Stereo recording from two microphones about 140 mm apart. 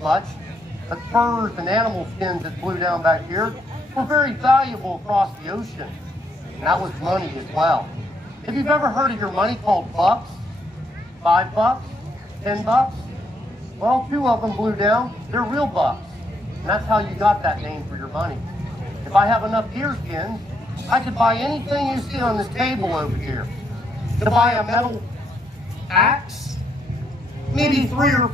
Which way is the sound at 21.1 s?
Centre (ahead or behind).